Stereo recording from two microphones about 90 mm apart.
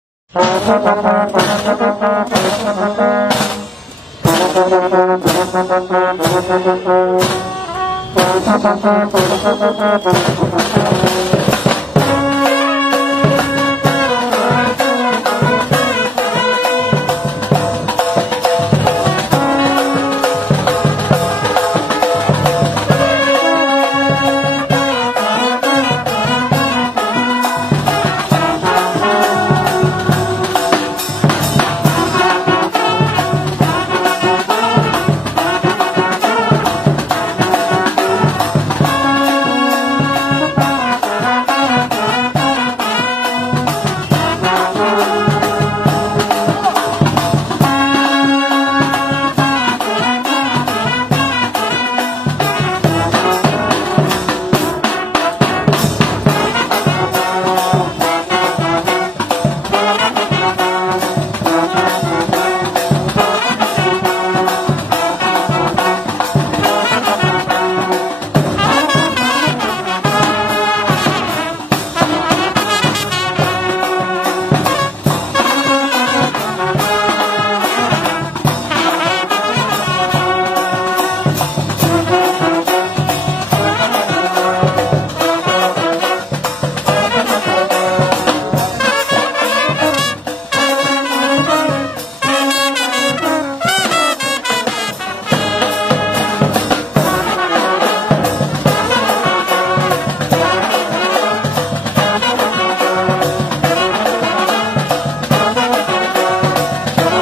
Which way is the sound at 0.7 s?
25° right (ahead or behind).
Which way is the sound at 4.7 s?
30° right (ahead or behind).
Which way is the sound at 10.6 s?
15° left (ahead or behind).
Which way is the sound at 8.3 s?
25° right (ahead or behind).